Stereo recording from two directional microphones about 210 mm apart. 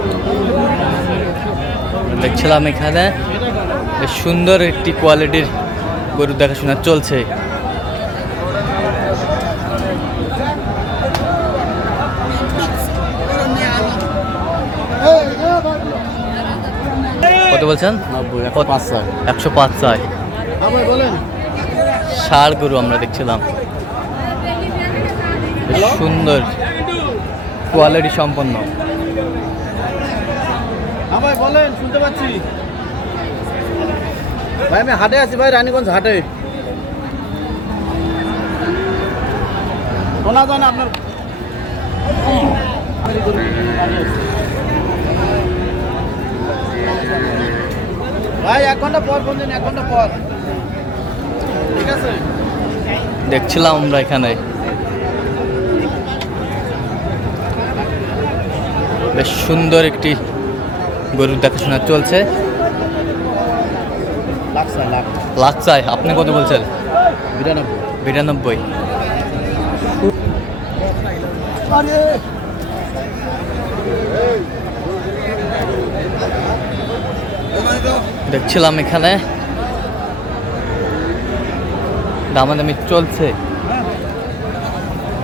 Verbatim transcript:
দেখছিলাম এখানে সুন্দর একটি কোয়ালিটির গরু দেখাশোনা চলছে। কত বলছেন? একশো পাঁচ চাই। ষাঁড় গরু আমরা দেখছিলাম, সুন্দর কোয়ালিটি সম্পন্ন। ভাই বলেন, শুনতে পাচ্ছি ভাই। আমি হাটে আছি ভাই, রানীগঞ্জ হাটে। শোনা যায় না আপনার? ভাই এক ঘন্টা পর বলছেন, এক ঘন্টা পর। ঠিক আছে, দেখছিলাম আমরা এখানে বেশ সুন্দর একটি গরুর দেখাশোনা চলছে। লাখ চাই। আপনি কত বলছেন? বিরানব্বই। বিরানব্বই। দেখছিলাম এখানে দামাদামি চলছে।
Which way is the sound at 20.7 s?
50° left (ahead or behind).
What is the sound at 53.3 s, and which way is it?
A man's voice, centre (ahead or behind).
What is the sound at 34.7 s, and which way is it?
Speech, 55° left (ahead or behind).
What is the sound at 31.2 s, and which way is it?
Speech, 55° left (ahead or behind).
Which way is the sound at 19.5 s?
5° left (ahead or behind).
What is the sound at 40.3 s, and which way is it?
A man's voice, 35° right (ahead or behind).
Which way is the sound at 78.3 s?
Centre (ahead or behind).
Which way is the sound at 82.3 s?
5° left (ahead or behind).